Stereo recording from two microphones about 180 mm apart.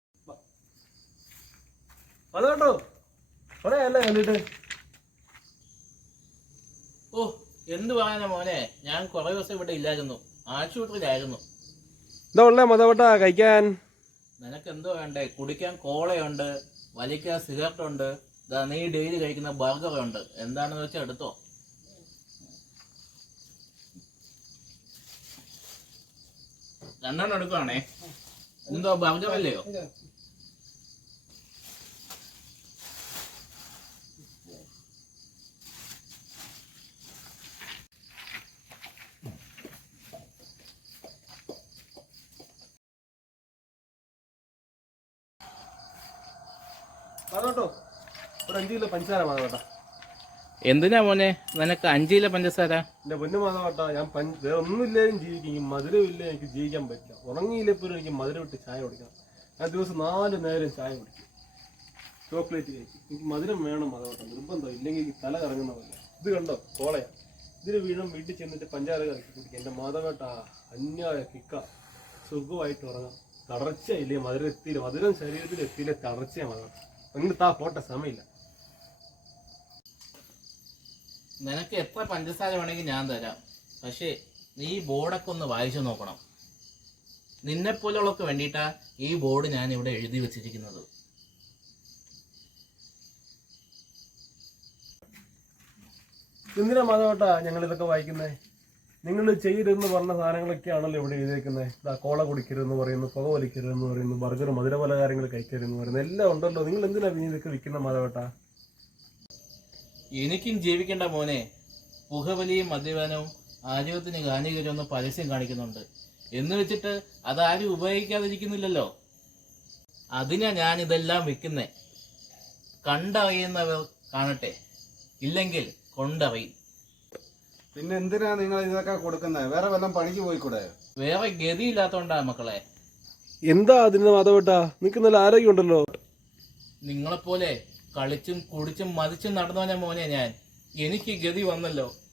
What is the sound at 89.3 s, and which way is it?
Speech, 30° right (ahead or behind).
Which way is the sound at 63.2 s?
15° right (ahead or behind).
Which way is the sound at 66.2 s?
10° right (ahead or behind).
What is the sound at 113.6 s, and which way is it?
Speech, 20° right (ahead or behind).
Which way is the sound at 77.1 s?
10° right (ahead or behind).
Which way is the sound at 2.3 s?
Centre (ahead or behind).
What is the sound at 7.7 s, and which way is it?
Speech, centre (ahead or behind).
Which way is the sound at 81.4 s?
5° left (ahead or behind).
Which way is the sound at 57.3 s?
10° right (ahead or behind).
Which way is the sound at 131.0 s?
Centre (ahead or behind).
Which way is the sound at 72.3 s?
10° right (ahead or behind).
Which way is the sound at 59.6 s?
15° right (ahead or behind).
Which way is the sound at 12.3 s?
5° left (ahead or behind).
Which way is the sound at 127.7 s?
Centre (ahead or behind).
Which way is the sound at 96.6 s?
5° right (ahead or behind).